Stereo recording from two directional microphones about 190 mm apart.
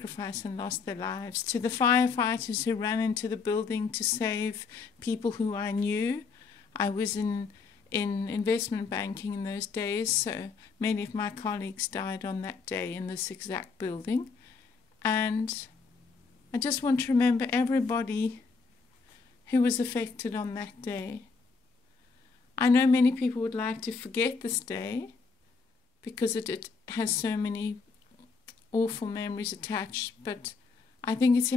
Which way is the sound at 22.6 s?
15° left (ahead or behind).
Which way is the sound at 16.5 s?
10° left (ahead or behind).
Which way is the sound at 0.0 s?
20° left (ahead or behind).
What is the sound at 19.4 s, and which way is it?
Speech, 10° left (ahead or behind).